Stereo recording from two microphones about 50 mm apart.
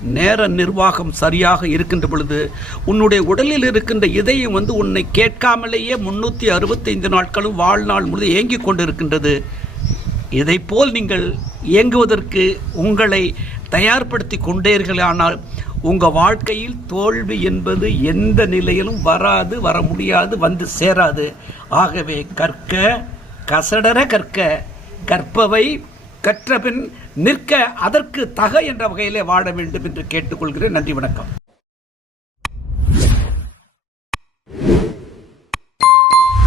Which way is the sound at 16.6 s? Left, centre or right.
Left.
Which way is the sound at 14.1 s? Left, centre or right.
Centre.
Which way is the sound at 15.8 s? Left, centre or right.
Left.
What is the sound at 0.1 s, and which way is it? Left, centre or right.
A man's voice, left.